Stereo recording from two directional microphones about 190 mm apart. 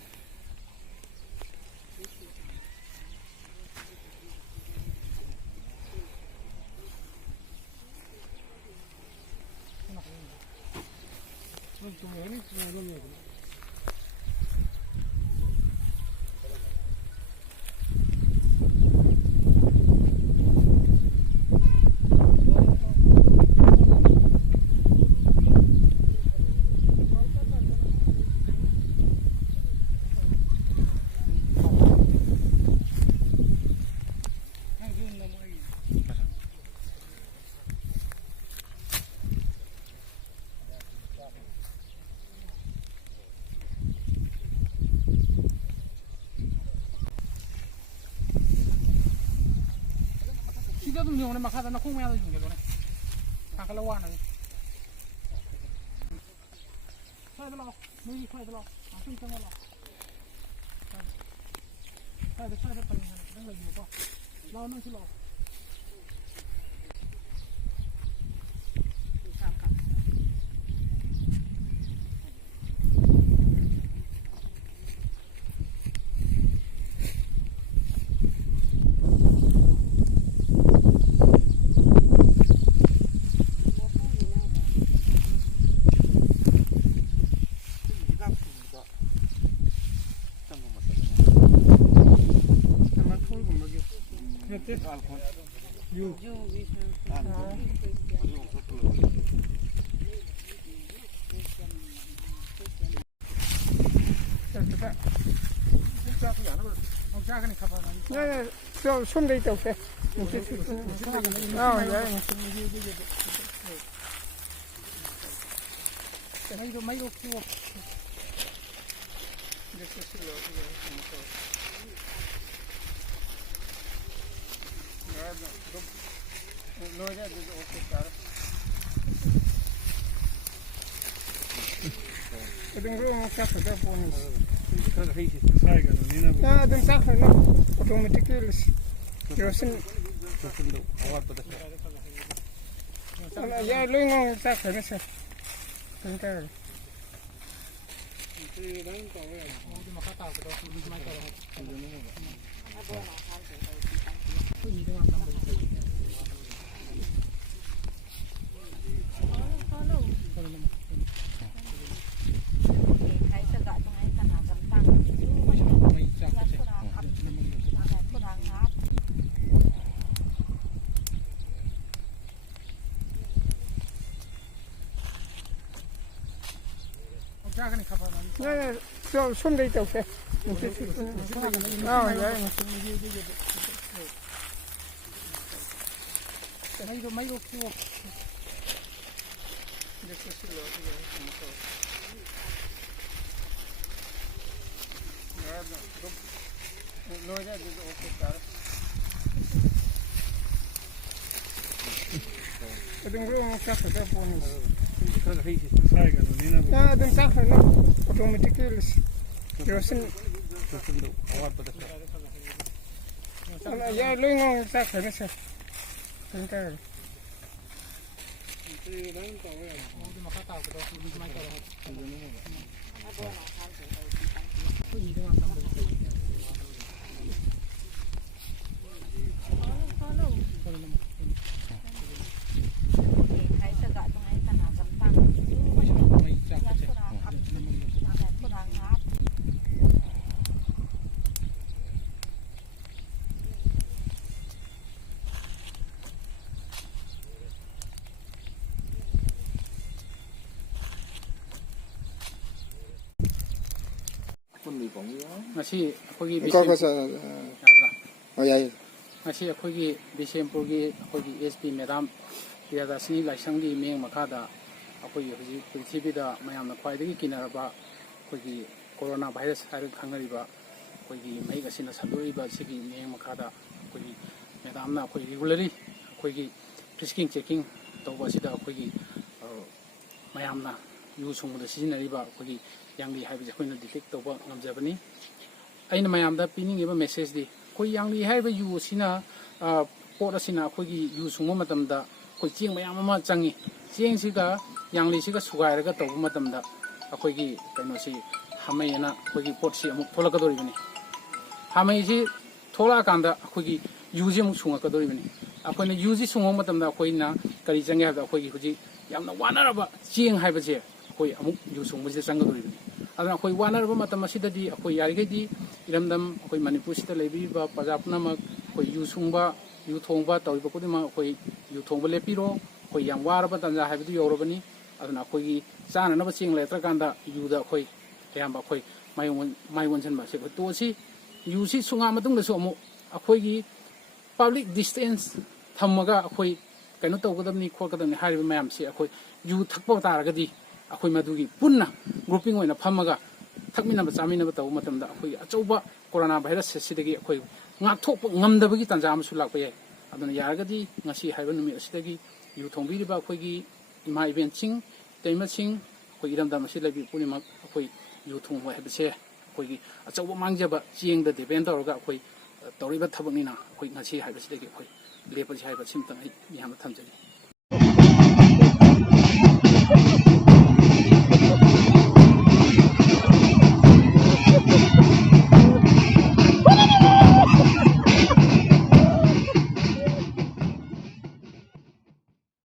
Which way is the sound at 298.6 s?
25° left (ahead or behind).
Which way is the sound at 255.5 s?
20° left (ahead or behind).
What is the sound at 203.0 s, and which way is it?
Speech, 60° left (ahead or behind).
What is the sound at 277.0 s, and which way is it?
Speech, 25° left (ahead or behind).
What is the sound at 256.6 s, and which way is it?
A man's voice, 45° left (ahead or behind).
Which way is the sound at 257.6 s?
60° left (ahead or behind).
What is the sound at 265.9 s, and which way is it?
Speech, 25° left (ahead or behind).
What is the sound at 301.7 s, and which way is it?
Speech, 25° left (ahead or behind).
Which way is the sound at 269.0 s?
20° left (ahead or behind).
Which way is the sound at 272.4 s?
25° left (ahead or behind).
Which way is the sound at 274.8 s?
20° left (ahead or behind).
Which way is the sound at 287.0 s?
25° left (ahead or behind).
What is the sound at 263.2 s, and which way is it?
Speech, 20° left (ahead or behind).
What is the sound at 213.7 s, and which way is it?
Speech, 50° left (ahead or behind).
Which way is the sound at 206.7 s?
50° left (ahead or behind).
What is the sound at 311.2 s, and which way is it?
Speech, 25° left (ahead or behind).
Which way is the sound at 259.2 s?
20° left (ahead or behind).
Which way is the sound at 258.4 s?
45° left (ahead or behind).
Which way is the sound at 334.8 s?
25° left (ahead or behind).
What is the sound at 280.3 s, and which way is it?
Speech, 25° left (ahead or behind).